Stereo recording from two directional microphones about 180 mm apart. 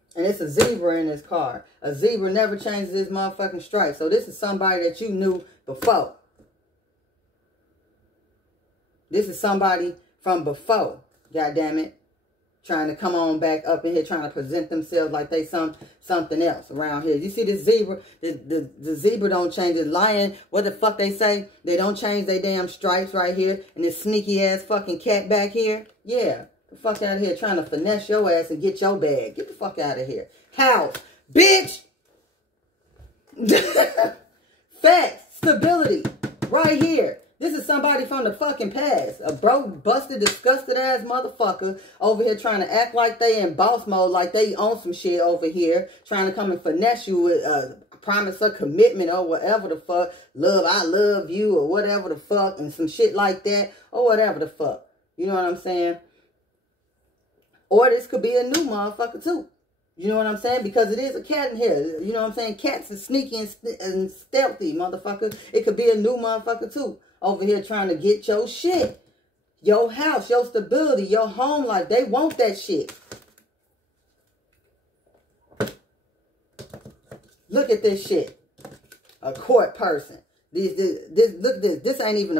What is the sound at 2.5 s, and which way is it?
Speech, 30° left (ahead or behind).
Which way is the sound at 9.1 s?
30° left (ahead or behind).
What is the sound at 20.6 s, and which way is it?
Speech, 35° left (ahead or behind).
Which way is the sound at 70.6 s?
30° left (ahead or behind).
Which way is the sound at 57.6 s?
25° left (ahead or behind).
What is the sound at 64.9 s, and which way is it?
Speech, 25° left (ahead or behind).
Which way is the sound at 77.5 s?
25° left (ahead or behind).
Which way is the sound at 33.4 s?
35° left (ahead or behind).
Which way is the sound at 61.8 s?
30° left (ahead or behind).